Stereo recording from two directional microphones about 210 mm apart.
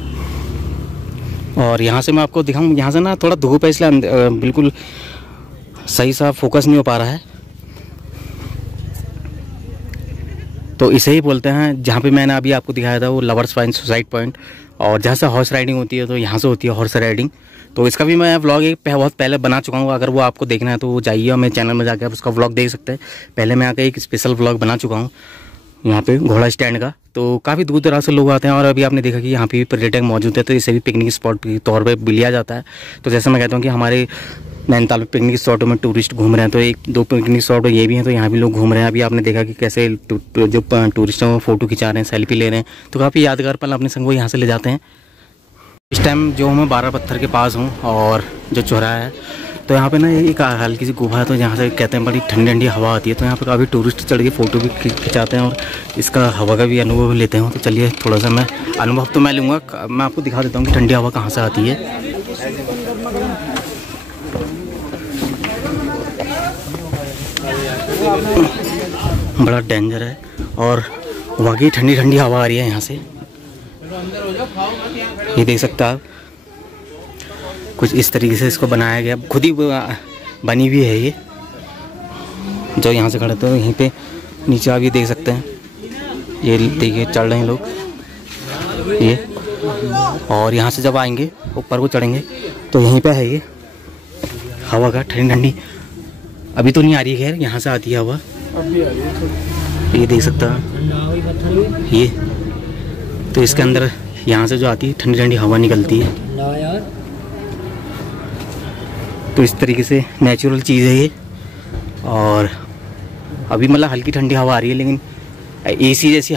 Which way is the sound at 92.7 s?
20° right (ahead or behind).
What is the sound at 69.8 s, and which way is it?
Speech, centre (ahead or behind).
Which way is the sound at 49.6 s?
5° right (ahead or behind).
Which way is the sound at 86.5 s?
Centre (ahead or behind).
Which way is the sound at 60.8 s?
Centre (ahead or behind).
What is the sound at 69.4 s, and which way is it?
Speech, centre (ahead or behind).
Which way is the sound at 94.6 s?
5° right (ahead or behind).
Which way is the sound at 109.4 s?
5° right (ahead or behind).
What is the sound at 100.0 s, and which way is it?
Speech, 5° right (ahead or behind).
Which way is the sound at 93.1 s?
15° right (ahead or behind).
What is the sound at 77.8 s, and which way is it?
Speech, centre (ahead or behind).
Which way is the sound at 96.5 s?
5° right (ahead or behind).